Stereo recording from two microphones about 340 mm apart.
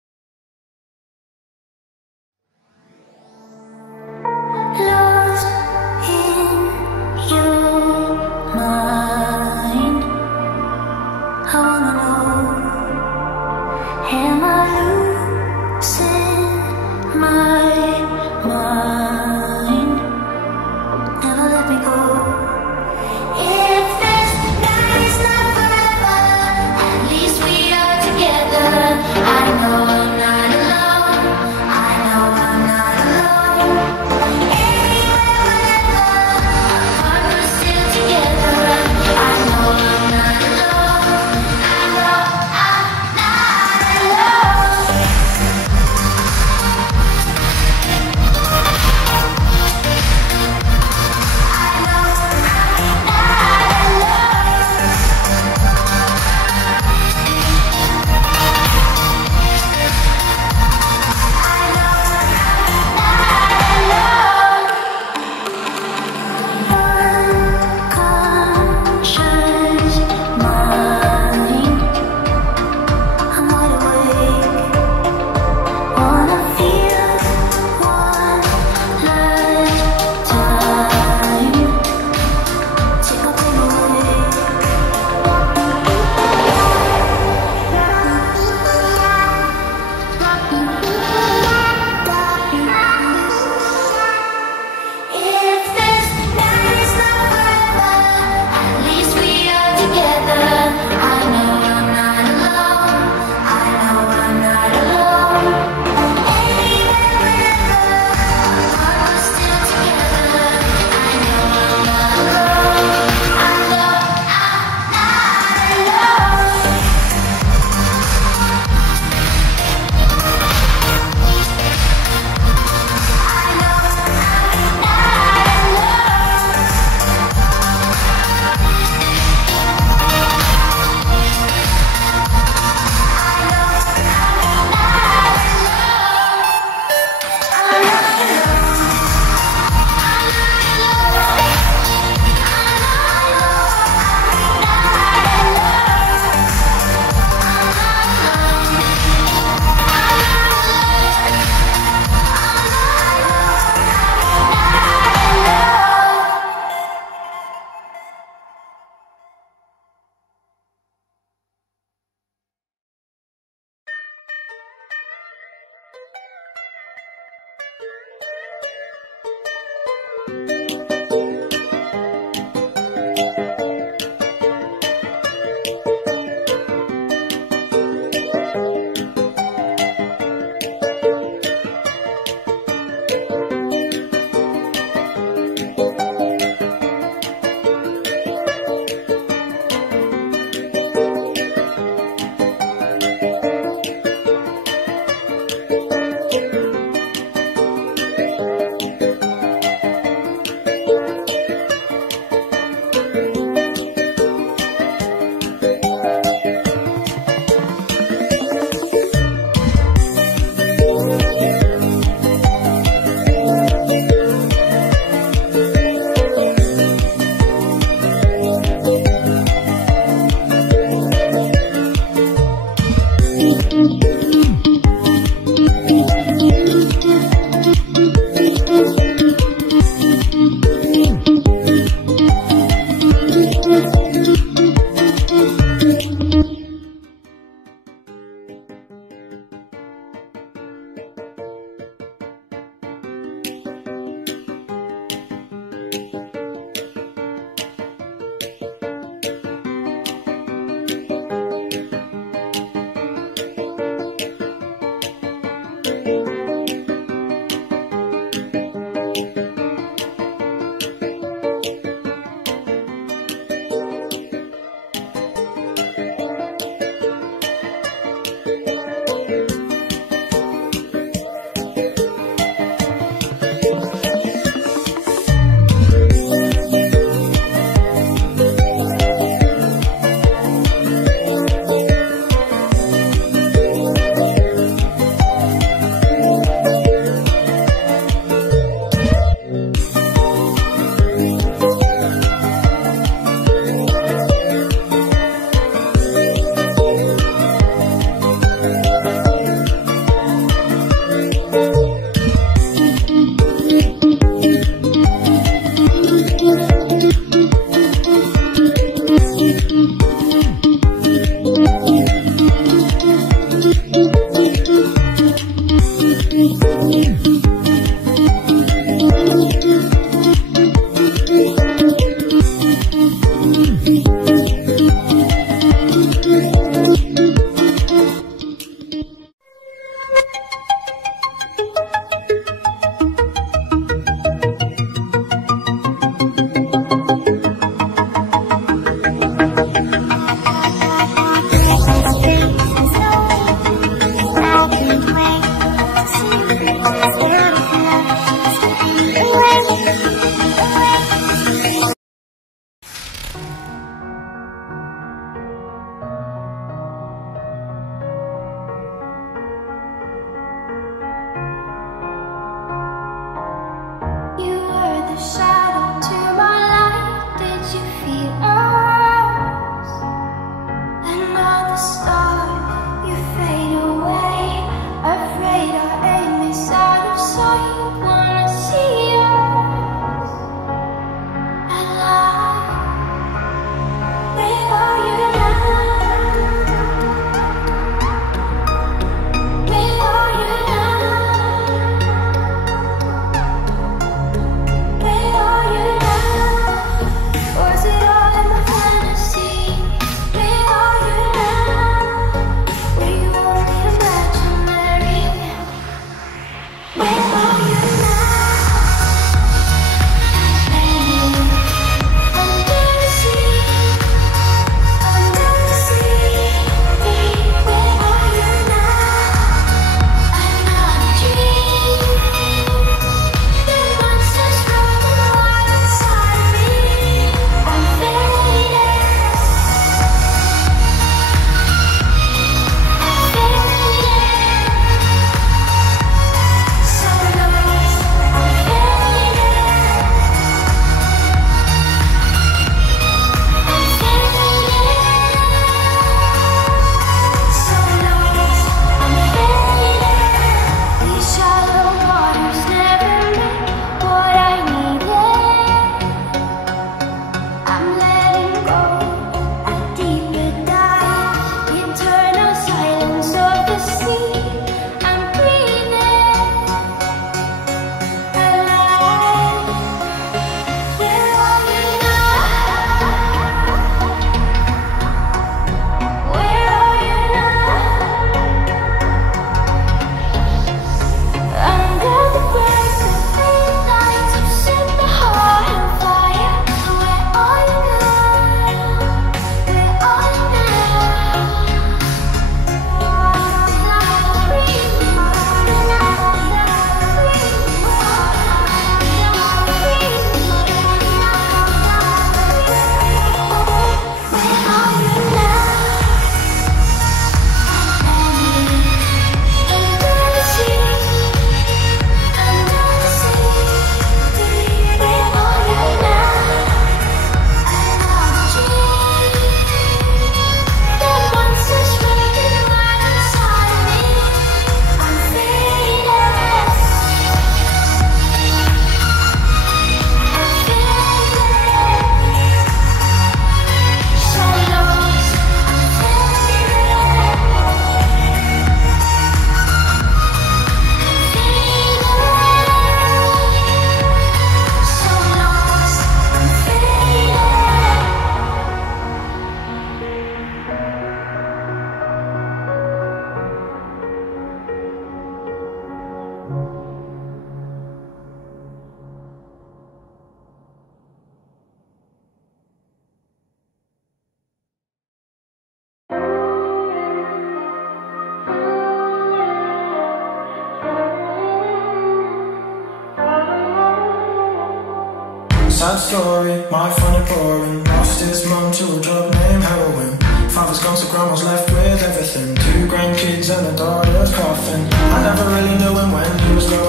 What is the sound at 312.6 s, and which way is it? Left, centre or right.
Music, right.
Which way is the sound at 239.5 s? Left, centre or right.
Left.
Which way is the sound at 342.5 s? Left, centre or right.
Right.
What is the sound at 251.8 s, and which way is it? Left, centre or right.
Music, right.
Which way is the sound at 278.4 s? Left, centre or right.
Right.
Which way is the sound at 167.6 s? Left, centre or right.
Right.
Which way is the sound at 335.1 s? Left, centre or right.
Left.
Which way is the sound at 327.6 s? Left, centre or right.
Right.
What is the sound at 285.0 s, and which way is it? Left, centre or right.
Music, left.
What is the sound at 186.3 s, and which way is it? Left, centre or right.
Music, right.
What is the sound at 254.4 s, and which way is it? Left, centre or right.
Music, left.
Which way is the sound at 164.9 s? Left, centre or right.
Left.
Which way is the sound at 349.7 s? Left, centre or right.
Left.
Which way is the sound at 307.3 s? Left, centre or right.
Right.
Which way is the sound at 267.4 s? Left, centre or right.
Right.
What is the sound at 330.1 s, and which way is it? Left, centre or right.
Music, left.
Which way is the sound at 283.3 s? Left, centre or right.
Right.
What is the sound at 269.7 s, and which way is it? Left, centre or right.
Music, left.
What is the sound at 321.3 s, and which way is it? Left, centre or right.
Music, left.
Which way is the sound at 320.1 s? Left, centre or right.
Left.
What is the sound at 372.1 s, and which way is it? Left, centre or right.
Music, left.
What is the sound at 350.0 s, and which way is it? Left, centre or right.
Music, left.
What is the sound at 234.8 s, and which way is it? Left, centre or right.
Music, left.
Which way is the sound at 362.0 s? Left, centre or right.
Centre.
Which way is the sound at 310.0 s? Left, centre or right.
Left.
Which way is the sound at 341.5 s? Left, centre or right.
Left.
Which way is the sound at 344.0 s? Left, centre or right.
Right.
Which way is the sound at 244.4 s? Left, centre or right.
Left.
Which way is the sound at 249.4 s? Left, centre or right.
Left.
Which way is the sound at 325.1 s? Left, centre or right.
Left.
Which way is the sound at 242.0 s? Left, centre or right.
Right.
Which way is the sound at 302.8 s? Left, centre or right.
Right.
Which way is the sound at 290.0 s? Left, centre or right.
Left.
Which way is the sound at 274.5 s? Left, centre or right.
Left.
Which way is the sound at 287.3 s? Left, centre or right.
Right.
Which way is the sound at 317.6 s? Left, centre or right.
Right.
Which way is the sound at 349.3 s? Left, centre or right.
Centre.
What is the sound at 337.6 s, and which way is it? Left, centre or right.
Music, right.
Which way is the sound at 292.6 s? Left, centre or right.
Right.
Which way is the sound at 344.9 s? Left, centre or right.
Left.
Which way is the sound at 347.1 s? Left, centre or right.
Right.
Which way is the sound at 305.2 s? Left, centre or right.
Left.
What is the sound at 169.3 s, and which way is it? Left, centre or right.
Music, left.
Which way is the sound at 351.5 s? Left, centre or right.
Left.